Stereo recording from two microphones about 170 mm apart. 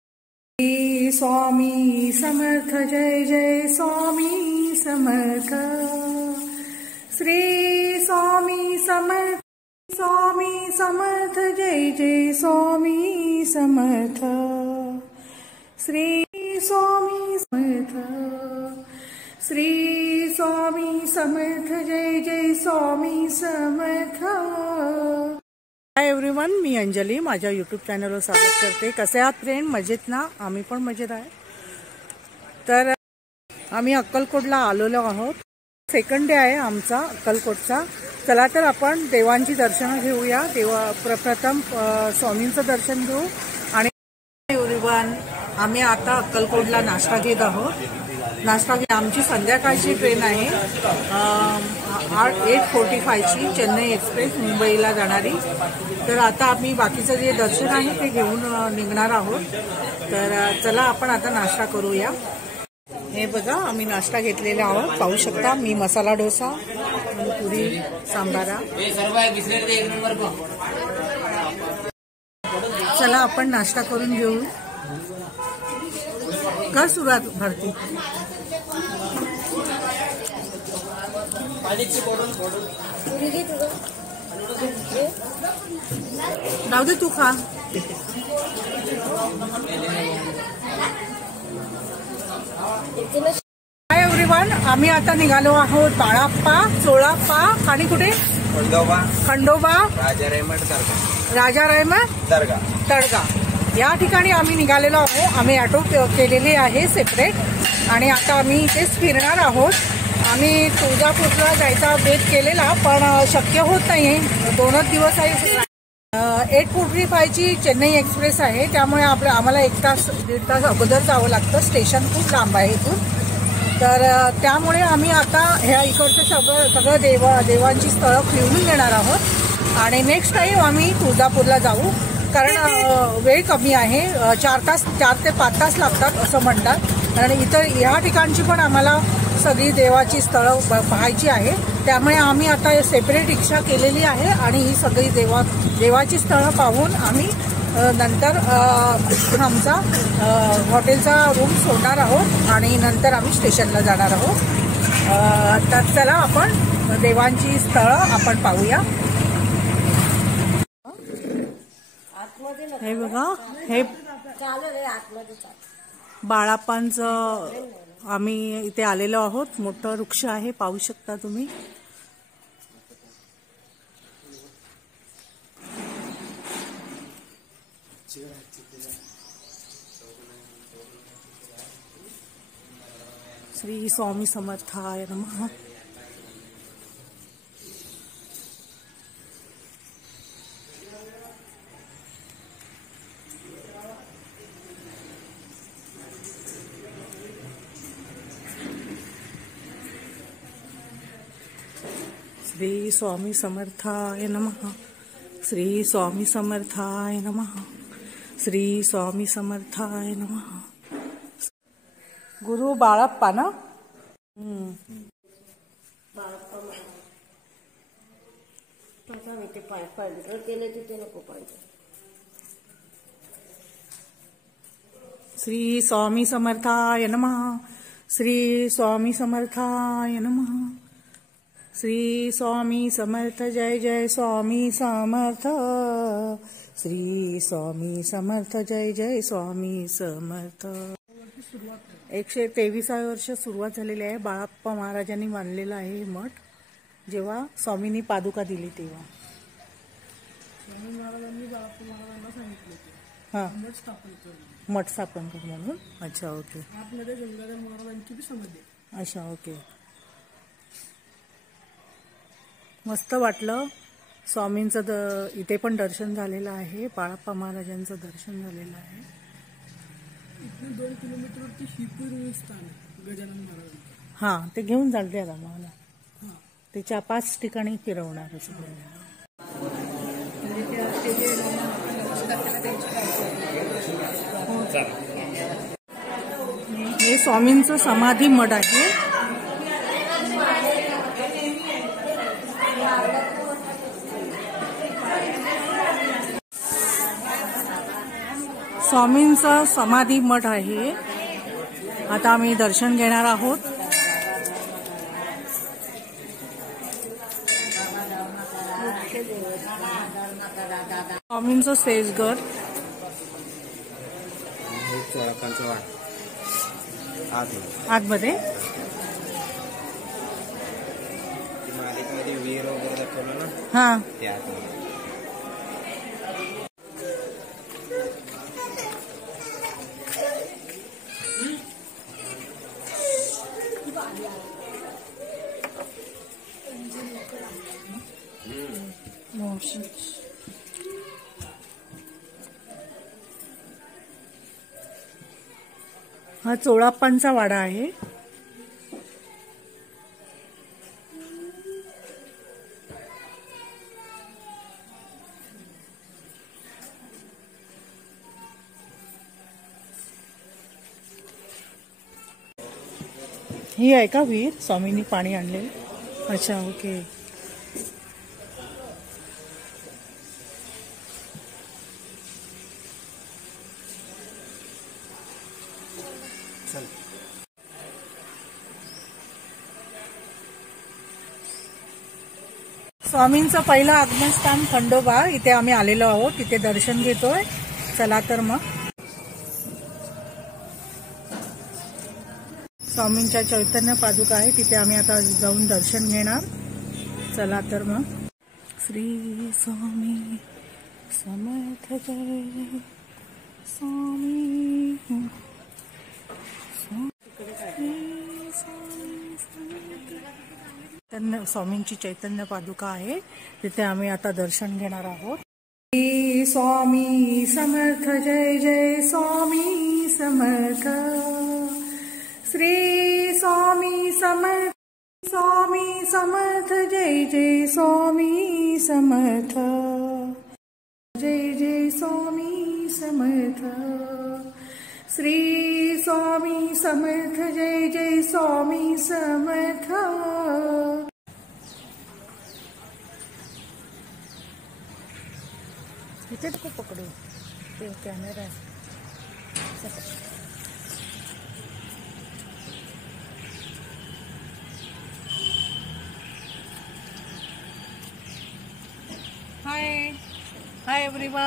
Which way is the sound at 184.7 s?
10° left (ahead or behind).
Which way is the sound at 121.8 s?
Centre (ahead or behind).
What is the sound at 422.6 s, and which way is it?
Female singing, 20° right (ahead or behind).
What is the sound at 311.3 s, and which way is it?
Speech, centre (ahead or behind).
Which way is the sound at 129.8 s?
Centre (ahead or behind).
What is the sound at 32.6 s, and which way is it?
Speech, centre (ahead or behind).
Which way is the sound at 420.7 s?
Centre (ahead or behind).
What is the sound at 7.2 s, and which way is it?
Female singing, 20° right (ahead or behind).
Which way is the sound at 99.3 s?
10° right (ahead or behind).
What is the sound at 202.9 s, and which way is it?
Speech, centre (ahead or behind).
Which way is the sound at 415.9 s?
5° right (ahead or behind).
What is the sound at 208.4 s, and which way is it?
Speech, 5° left (ahead or behind).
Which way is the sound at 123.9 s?
Centre (ahead or behind).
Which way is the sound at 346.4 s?
20° right (ahead or behind).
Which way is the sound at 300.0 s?
5° left (ahead or behind).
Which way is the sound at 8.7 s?
Centre (ahead or behind).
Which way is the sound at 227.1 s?
15° left (ahead or behind).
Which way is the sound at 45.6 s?
Centre (ahead or behind).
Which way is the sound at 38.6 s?
5° right (ahead or behind).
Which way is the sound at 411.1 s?
Centre (ahead or behind).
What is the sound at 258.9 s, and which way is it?
A woman's voice, centre (ahead or behind).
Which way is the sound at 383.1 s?
Centre (ahead or behind).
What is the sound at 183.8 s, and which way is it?
Speech, 15° left (ahead or behind).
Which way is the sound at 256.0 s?
15° right (ahead or behind).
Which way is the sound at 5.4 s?
Centre (ahead or behind).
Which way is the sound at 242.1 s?
10° right (ahead or behind).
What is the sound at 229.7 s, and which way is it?
Speech, centre (ahead or behind).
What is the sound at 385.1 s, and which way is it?
Speech, 20° right (ahead or behind).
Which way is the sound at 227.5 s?
15° left (ahead or behind).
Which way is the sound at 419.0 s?
Centre (ahead or behind).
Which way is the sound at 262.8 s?
10° right (ahead or behind).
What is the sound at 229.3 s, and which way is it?
Mantra, 15° left (ahead or behind).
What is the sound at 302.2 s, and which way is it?
Speech, 5° right (ahead or behind).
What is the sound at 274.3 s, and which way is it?
A woman's voice, centre (ahead or behind).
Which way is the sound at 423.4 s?
20° right (ahead or behind).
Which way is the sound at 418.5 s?
20° right (ahead or behind).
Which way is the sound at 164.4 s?
25° left (ahead or behind).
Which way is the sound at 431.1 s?
5° right (ahead or behind).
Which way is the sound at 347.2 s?
Centre (ahead or behind).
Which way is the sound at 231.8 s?
5° left (ahead or behind).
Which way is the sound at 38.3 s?
15° right (ahead or behind).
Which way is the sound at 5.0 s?
20° right (ahead or behind).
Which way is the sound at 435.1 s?
15° right (ahead or behind).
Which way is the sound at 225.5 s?
5° left (ahead or behind).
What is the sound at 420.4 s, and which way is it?
Female singing, 15° right (ahead or behind).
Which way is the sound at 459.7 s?
Centre (ahead or behind).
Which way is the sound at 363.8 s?
20° right (ahead or behind).